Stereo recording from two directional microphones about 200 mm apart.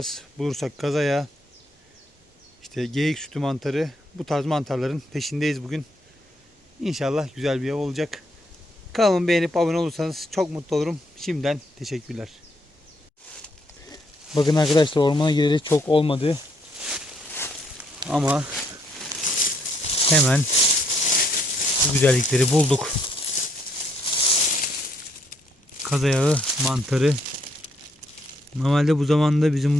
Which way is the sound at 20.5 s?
35° left (ahead or behind).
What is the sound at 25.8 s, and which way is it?
Speech, 5° right (ahead or behind).